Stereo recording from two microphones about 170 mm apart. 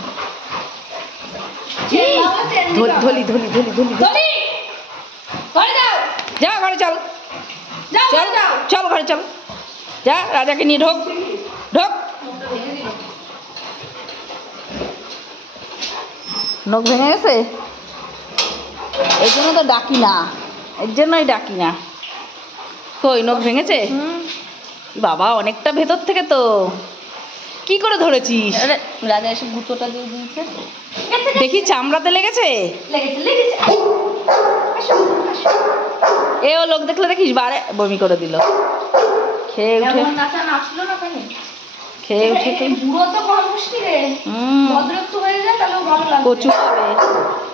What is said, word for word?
धोली धोली धोली धोली धोली घर जाओ जा घर चल चल चल घर चल जा राजा के लिए ढोक ढोक नख भेঙে গেছে এই জন্য তো ডাকি না এর জন্যই ডাকি না কই নখ ভেঙেছে বাবা অনেকটা ভেতর থেকে তো কি করে ধরেছিস রাজা এসে গুঁতোটা দিয়ে দিয়েছে দেখি চামড়াতে লেগেছে লেগেছে লেগেছে এ ও লোক দেখলে দেখিস বারে বমি করে দিল খেয়ে উঠে নাচা নাচলো না কেন খেয়ে উঠে বুড়ো তো কম মুশকিল রে ভদ্রত্ব হয়ে যায় তাহলে ভালো লাগে কচু খাবে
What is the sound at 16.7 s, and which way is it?
Speech, 15° left (ahead or behind).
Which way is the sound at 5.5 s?
30° left (ahead or behind).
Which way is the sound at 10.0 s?
5° left (ahead or behind).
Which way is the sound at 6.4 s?
10° left (ahead or behind).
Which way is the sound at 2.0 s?
10° left (ahead or behind).